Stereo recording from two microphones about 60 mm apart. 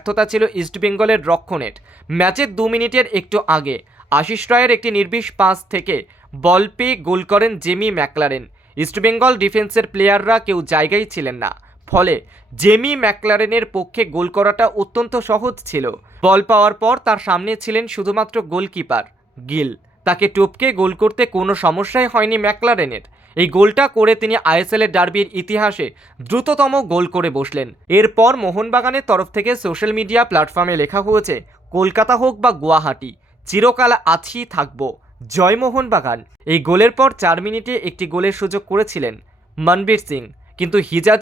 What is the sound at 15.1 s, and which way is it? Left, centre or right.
Speech, right.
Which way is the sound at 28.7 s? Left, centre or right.
Right.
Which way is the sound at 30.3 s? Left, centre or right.
Right.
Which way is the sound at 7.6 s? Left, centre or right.
Right.